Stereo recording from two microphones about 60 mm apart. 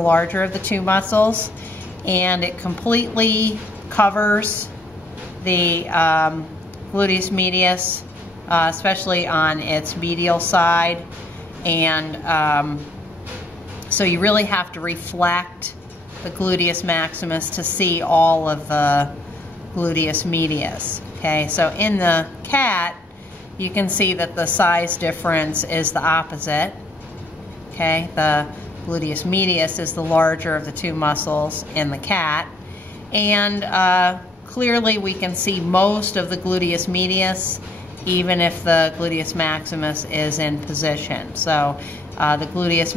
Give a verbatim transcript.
larger of the two muscles, and it completely covers the um, gluteus medius, uh, especially on its medial side, and um, so you really have to reflect the gluteus maximus to see all of the gluteus medius. Okay, so in the cat, you can see that the size difference is the opposite. Okay, the gluteus medius is the larger of the two muscles in the cat, and uh, clearly we can see most of the gluteus medius even if the gluteus maximus is in position. So uh, the gluteus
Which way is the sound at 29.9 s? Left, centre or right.
Left.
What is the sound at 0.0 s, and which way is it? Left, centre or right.
A woman's voice, left.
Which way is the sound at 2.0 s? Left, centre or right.
Left.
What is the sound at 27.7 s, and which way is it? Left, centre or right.
A woman's voice, left.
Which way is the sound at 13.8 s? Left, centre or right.
Left.